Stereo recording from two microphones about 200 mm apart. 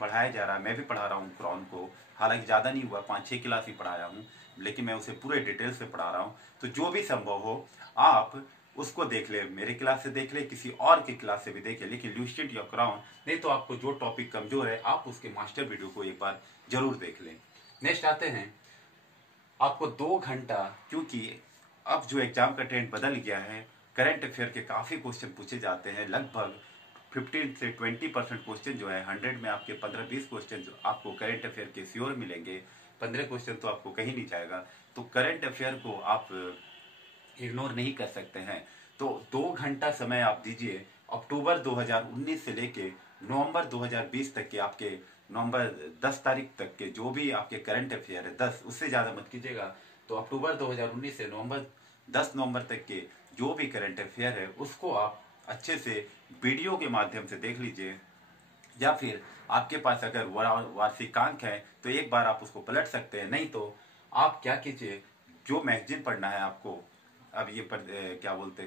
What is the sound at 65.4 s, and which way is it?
Speech, 10° left (ahead or behind).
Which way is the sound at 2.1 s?
15° left (ahead or behind).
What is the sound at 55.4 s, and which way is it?
Speech, 15° left (ahead or behind).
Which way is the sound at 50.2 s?
10° left (ahead or behind).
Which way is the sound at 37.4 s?
10° left (ahead or behind).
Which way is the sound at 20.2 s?
10° left (ahead or behind).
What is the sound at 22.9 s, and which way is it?
Speech, 10° left (ahead or behind).